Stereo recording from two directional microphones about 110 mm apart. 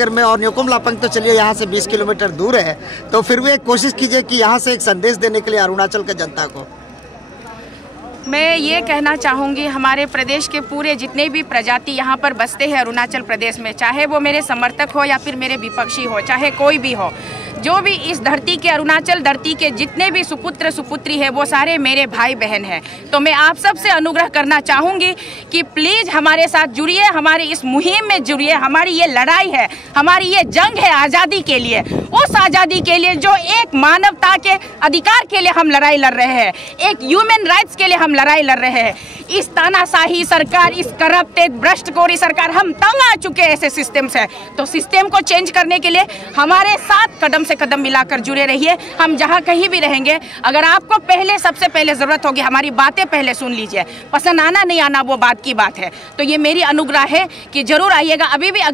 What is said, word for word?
में और न्योकुम लापंग तो चलिए यहाँ से बीस किलोमीटर दूर है, तो फिर भी एक कोशिश कीजिए कि यहाँ से एक संदेश देने के लिए अरुणाचल के जनता को। मैं ये कहना चाहूँगी, हमारे प्रदेश के पूरे जितने भी प्रजाति यहाँ पर बसते हैं अरुणाचल प्रदेश में, चाहे वो मेरे समर्थक हो या फिर मेरे विपक्षी हो, चाहे कोई भी हो, जो भी इस धरती के अरुणाचल धरती के जितने भी सुपुत्र सुपुत्री है वो सारे मेरे भाई बहन हैं। तो मैं आप सब से अनुग्रह करना चाहूँगी कि प्लीज़ हमारे साथ जुड़िए, हमारी इस मुहिम में जुड़िए। हमारी ये लड़ाई है, हमारी ये जंग है आज़ादी के लिए, उस आज़ादी के लिए जो एक मानवता के अधिकार के लिए हम लड़ाई लड़ रहे हैं, एक ह्यूमन राइट्स के लिए हम लड़ाई लड़ रहे हैं। इस तानाशाही सरकार, इस करप्टेड भ्रष्टखोरी सरकार, हम तंग आ चुके हैं ऐसे सिस्टम से। तो सिस्टम को चेंज करने के लिए हमारे साथ कदम से कदम मिलाकर जुड़े रहिए। हम जहाँ कहीं भी रहेंगे, अगर आपको पहले सबसे पहले ज़रूरत होगी, हमारी बातें पहले सुन लीजिए। पसंद आना नहीं आना वो बात की बात है, तो ये मेरी अनुग्रह है कि जरूर आइएगा। अभी भी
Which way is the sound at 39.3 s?
5° right (ahead or behind).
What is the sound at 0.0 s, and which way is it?
Speech, 30° left (ahead or behind).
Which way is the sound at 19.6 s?
5° right (ahead or behind).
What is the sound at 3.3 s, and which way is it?
Speech, 30° left (ahead or behind).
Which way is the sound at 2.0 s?
55° left (ahead or behind).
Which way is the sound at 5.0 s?
70° left (ahead or behind).